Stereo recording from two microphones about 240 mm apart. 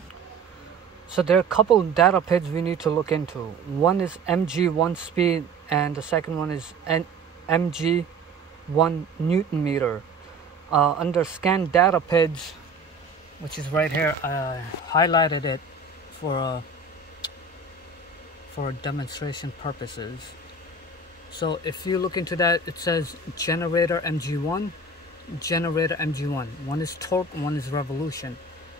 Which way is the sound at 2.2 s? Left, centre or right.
Centre.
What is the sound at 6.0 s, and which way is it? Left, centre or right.
Speech, centre.